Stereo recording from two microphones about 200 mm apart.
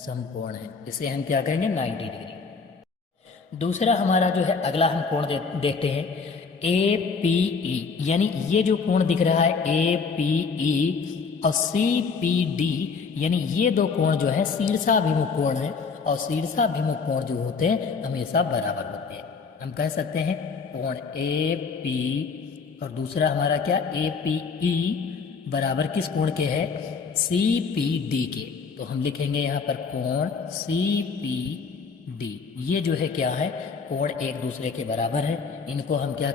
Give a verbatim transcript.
समकोण है, इसे हम क्या कहेंगे नाइन्टी डिग्री। दूसरा हमारा जो है अगला हम कोण दे, देखते हैं ए पी ई, यानी ये जो कोण दिख रहा है ए पी ई और सी पी डी, यानी ये दो कोण जो है शीर्षाभिमुख कोण है और शीर्षाभिमुख कोण जो होते हैं हमेशा बराबर होते हैं। हम कह सकते हैं कोण ए पी और दूसरा हमारा क्या ए पी ई बराबर किस कोण के है सी पी डी के। तो हम लिखेंगे यहाँ पर कोण सी पी डी, ये जो है क्या है कोण एक दूसरे के बराबर है, इनको हम क्या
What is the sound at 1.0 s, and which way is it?
Speech, 45° left (ahead or behind).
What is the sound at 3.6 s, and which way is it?
A woman's voice, 35° left (ahead or behind).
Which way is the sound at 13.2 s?
45° left (ahead or behind).